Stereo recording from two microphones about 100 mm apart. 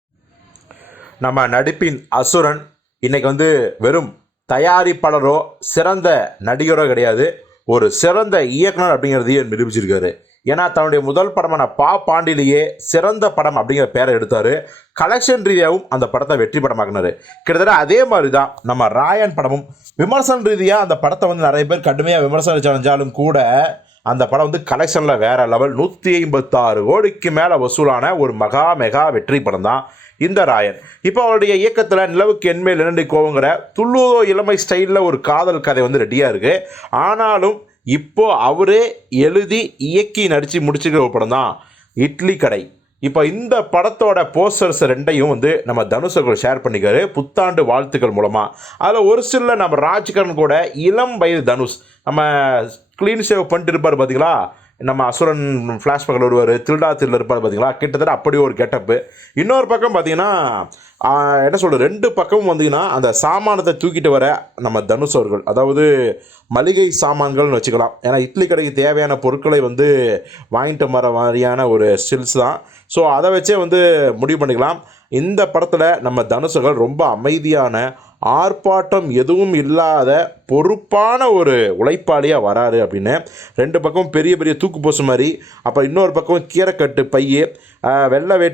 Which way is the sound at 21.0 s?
40° right (ahead or behind).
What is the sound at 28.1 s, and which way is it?
Speech, 35° left (ahead or behind).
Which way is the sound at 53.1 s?
20° left (ahead or behind).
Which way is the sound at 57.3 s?
45° left (ahead or behind).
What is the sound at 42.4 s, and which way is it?
Speech, 25° left (ahead or behind).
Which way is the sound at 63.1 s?
20° right (ahead or behind).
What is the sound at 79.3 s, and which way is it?
Speech, 15° right (ahead or behind).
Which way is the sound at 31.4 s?
5° left (ahead or behind).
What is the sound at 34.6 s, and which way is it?
Speech, 40° left (ahead or behind).